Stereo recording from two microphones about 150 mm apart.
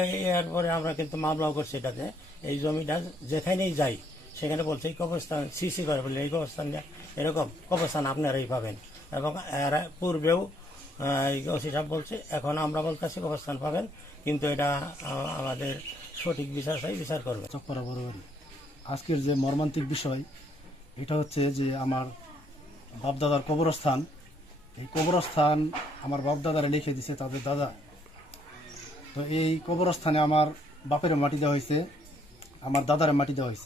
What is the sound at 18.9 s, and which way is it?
Speech, 40° left (ahead or behind).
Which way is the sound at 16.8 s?
20° left (ahead or behind).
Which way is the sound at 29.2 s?
40° left (ahead or behind).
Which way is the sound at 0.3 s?
20° left (ahead or behind).